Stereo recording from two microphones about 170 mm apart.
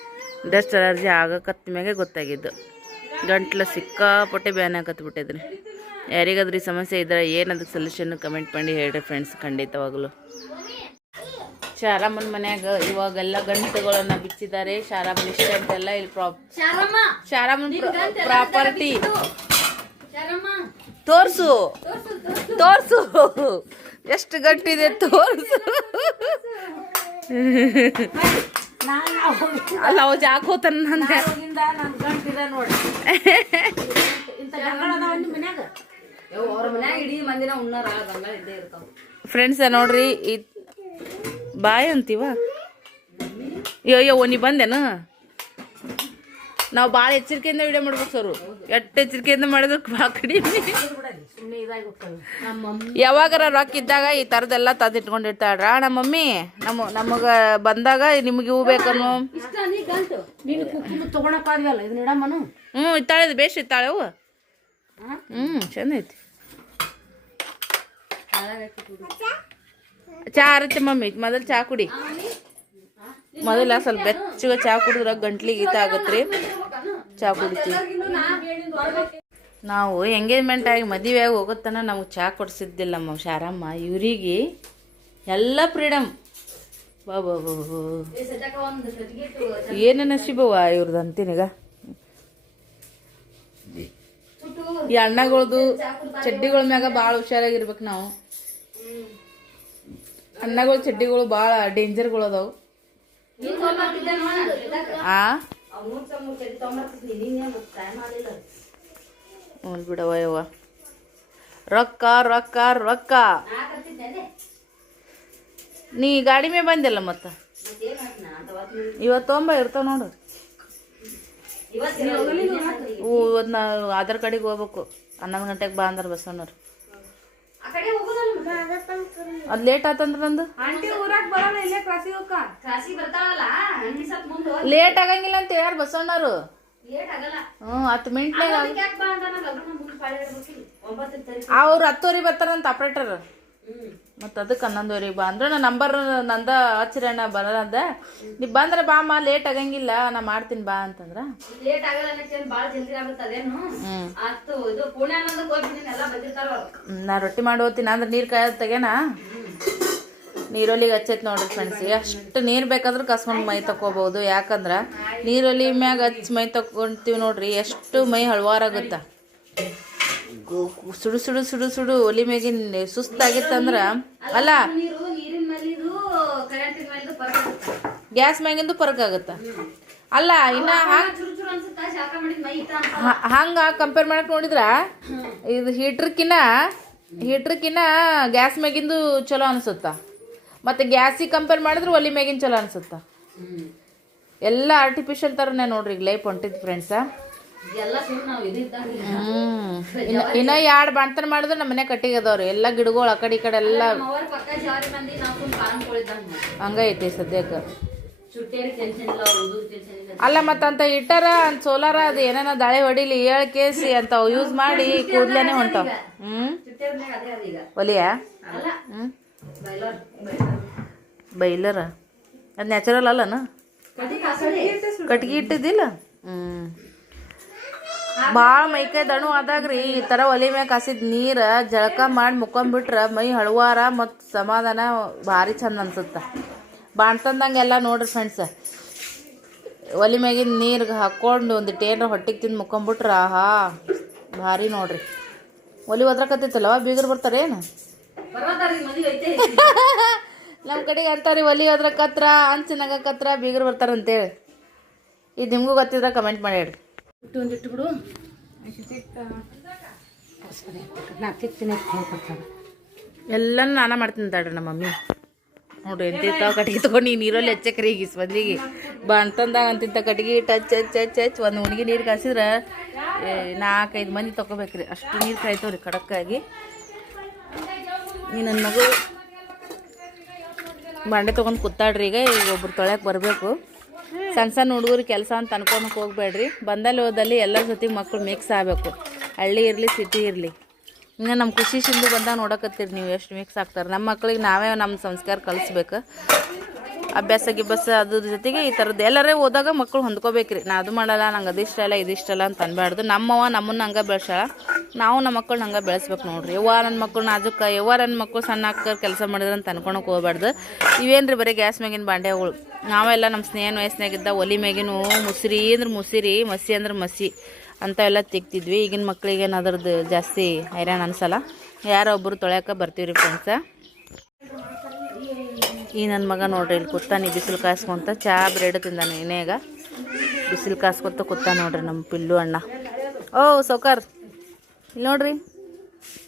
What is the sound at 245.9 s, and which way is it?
Speech, 20° right (ahead or behind).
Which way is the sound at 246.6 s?
20° right (ahead or behind).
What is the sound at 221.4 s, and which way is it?
A woman's voice, 10° right (ahead or behind).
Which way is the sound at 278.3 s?
10° left (ahead or behind).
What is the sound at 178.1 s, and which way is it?
A woman's voice, 30° right (ahead or behind).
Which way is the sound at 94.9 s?
15° left (ahead or behind).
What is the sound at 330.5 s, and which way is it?
Speech, 10° right (ahead or behind).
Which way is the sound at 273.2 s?
10° left (ahead or behind).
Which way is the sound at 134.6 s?
15° right (ahead or behind).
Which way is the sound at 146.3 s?
10° left (ahead or behind).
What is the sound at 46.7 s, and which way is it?
Speech, 20° left (ahead or behind).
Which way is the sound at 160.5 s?
15° right (ahead or behind).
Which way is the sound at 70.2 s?
5° left (ahead or behind).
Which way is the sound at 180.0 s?
30° right (ahead or behind).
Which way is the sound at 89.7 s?
Centre (ahead or behind).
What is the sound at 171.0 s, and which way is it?
A woman's voice, 20° right (ahead or behind).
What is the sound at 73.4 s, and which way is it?
Speech, 10° left (ahead or behind).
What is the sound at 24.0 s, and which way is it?
Speech, centre (ahead or behind).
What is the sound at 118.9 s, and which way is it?
Speech, 15° right (ahead or behind).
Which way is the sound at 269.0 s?
25° right (ahead or behind).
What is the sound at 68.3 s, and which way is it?
A child's voice, 45° left (ahead or behind).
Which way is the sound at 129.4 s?
15° right (ahead or behind).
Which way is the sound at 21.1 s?
Centre (ahead or behind).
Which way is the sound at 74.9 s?
15° left (ahead or behind).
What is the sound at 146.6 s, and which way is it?
A woman's voice, 20° right (ahead or behind).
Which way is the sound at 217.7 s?
15° right (ahead or behind).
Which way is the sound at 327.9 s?
10° right (ahead or behind).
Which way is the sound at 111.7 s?
Centre (ahead or behind).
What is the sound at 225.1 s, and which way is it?
A woman's voice, 10° right (ahead or behind).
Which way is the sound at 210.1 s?
5° left (ahead or behind).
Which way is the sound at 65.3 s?
Centre (ahead or behind).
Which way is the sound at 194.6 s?
5° left (ahead or behind).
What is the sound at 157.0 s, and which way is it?
A woman's voice, 15° right (ahead or behind).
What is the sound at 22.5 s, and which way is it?
Speech, 5° right (ahead or behind).